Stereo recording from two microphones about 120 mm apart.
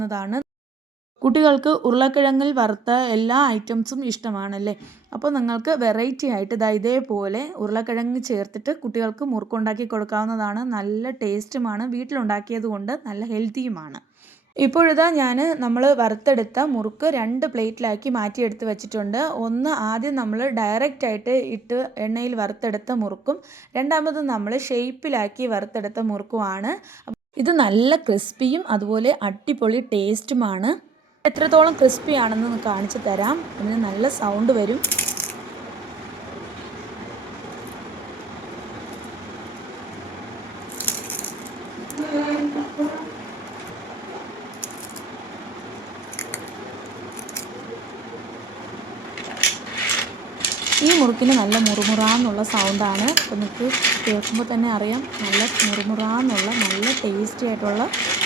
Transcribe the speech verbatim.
ാണ്. കുട്ടികൾക്ക് ഉരുളക്കിഴങ്ങിൽ വറുത്ത എല്ലാ ഐറ്റംസും ഇഷ്ടമാണല്ലേ. അപ്പോൾ നിങ്ങൾക്ക് വെറൈറ്റി ആയിട്ട് ഇതാ ഇതേപോലെ ഉരുളക്കിഴങ്ങ് ചേർത്തിട്ട് കുട്ടികൾക്ക് മുറുക്കുണ്ടാക്കി കൊടുക്കാവുന്നതാണ്. നല്ല ടേസ്റ്റുമാണ്, വീട്ടിലുണ്ടാക്കിയത് കൊണ്ട് നല്ല ഹെൽത്തിയുമാണ്. ഇപ്പോഴിതാ ഞാൻ നമ്മൾ വറുത്തെടുത്ത മുറുക്ക് രണ്ട് പ്ലേറ്റിലാക്കി മാറ്റിയെടുത്ത് വെച്ചിട്ടുണ്ട്. ഒന്ന് ആദ്യം നമ്മൾ ഡയറക്റ്റായിട്ട് ഇട്ട് എണ്ണയിൽ വറുത്തെടുത്ത മുറുക്കും രണ്ടാമത് നമ്മൾ ഷേപ്പിലാക്കി വറുത്തെടുത്ത മുറുക്കുമാണ്. ഇത് നല്ല ക്രിസ്പിയും അതുപോലെ അടിപൊളി ടേസ്റ്റുമാണ്. എത്രത്തോളം ക്രിസ്പി ആണെന്ന് കാണിച്ചു തരാം. ഇതിന് നല്ല സൗണ്ട് വരും. ഈ മുറുക്കിന് നല്ല മുറുമുറാന്നുള്ള സൗണ്ടാണ്. അപ്പോൾ നിങ്ങൾക്ക് കേൾക്കുമ്പോൾ തന്നെ അറിയാം നല്ല മുറുമുറാന്നുള്ള നല്ല ടേസ്റ്റി ആയിട്ടുള്ള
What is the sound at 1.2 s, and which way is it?
Speech, 40° right (ahead or behind).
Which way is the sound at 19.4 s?
25° right (ahead or behind).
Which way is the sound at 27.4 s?
45° right (ahead or behind).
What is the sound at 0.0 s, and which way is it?
Speech, 25° right (ahead or behind).